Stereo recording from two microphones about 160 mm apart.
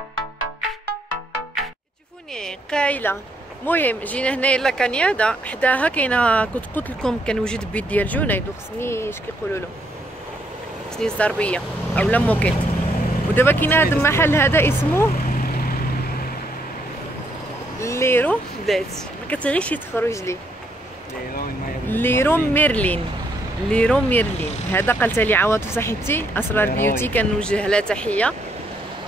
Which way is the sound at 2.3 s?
5° left (ahead or behind).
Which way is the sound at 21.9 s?
15° left (ahead or behind).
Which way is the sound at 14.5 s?
15° left (ahead or behind).